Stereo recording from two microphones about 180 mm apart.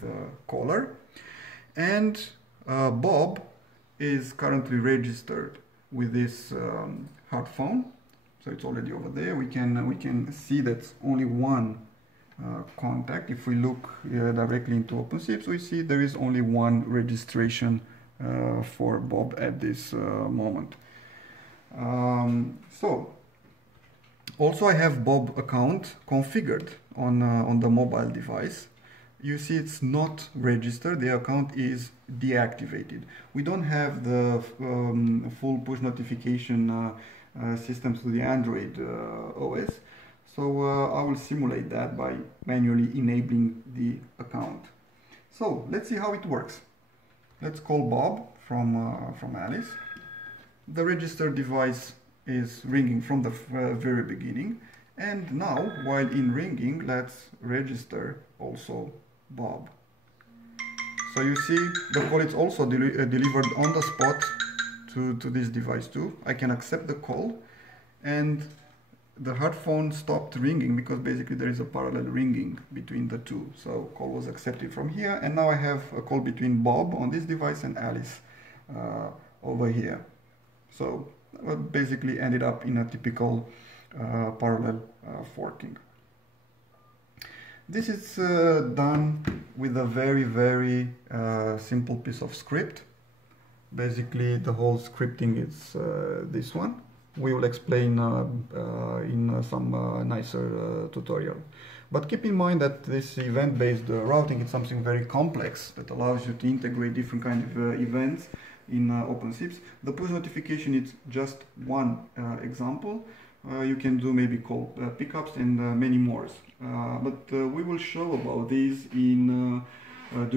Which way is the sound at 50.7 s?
50° right (ahead or behind).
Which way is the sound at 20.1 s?
60° right (ahead or behind).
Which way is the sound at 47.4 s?
50° right (ahead or behind).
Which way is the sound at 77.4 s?
45° right (ahead or behind).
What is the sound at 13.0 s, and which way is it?
Speech, 45° right (ahead or behind).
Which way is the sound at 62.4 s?
35° right (ahead or behind).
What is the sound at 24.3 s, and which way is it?
Speech, 55° right (ahead or behind).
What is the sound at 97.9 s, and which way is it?
Speech, 30° right (ahead or behind).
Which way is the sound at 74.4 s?
40° right (ahead or behind).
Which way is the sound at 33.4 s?
45° right (ahead or behind).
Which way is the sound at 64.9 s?
60° right (ahead or behind).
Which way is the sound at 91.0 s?
50° right (ahead or behind).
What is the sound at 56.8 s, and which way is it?
Speech, 50° right (ahead or behind).